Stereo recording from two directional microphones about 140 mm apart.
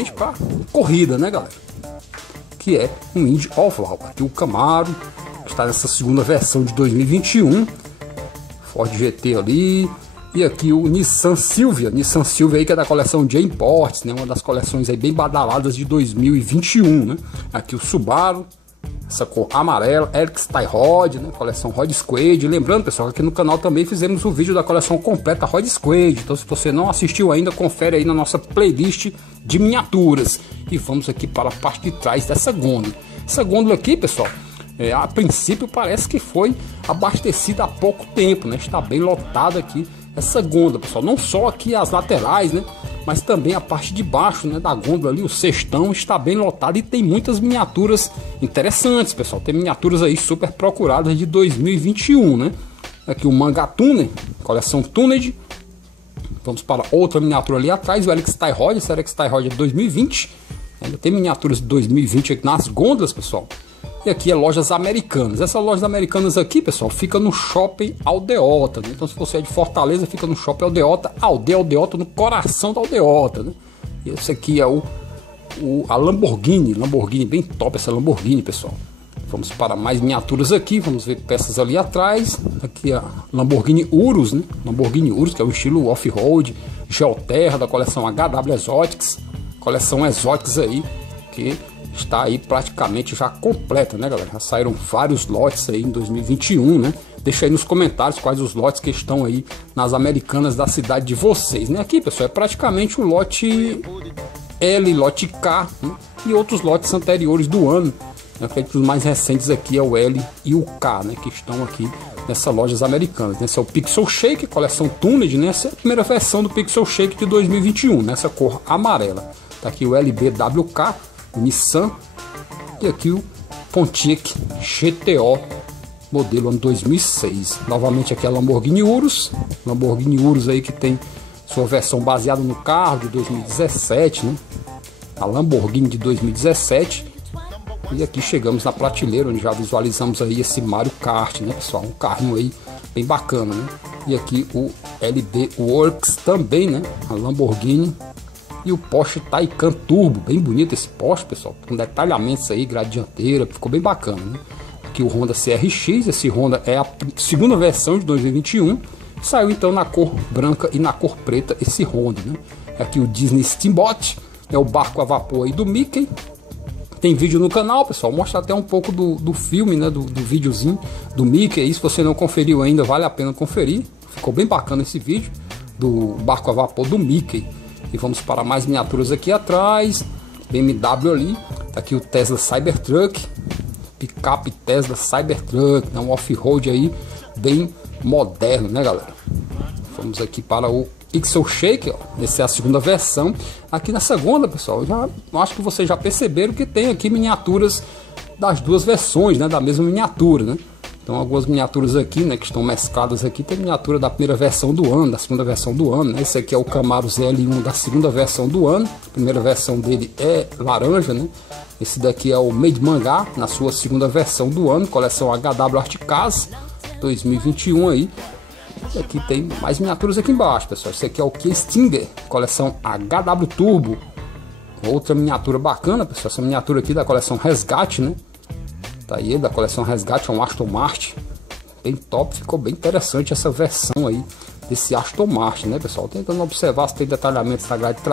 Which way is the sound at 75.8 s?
35° left (ahead or behind).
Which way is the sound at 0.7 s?
35° left (ahead or behind).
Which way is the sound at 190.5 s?
35° left (ahead or behind).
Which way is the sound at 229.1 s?
35° left (ahead or behind).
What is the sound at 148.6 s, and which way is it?
Speech, 35° left (ahead or behind).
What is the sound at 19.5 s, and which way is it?
Speech, 30° left (ahead or behind).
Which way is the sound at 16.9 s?
35° left (ahead or behind).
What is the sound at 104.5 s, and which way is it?
Speech, 40° left (ahead or behind).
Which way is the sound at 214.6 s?
30° left (ahead or behind).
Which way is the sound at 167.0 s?
35° left (ahead or behind).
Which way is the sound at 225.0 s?
30° left (ahead or behind).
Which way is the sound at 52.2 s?
30° left (ahead or behind).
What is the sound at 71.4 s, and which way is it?
Speech, 45° left (ahead or behind).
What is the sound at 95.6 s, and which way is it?
Speech, 35° left (ahead or behind).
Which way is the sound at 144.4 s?
35° left (ahead or behind).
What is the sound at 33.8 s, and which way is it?
Speech, 55° left (ahead or behind).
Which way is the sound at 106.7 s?
40° left (ahead or behind).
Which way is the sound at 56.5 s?
40° left (ahead or behind).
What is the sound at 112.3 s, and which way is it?
Speech, 35° left (ahead or behind).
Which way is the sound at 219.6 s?
35° left (ahead or behind).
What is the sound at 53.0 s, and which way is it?
Speech, 45° left (ahead or behind).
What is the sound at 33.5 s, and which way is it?
Speech, 40° left (ahead or behind).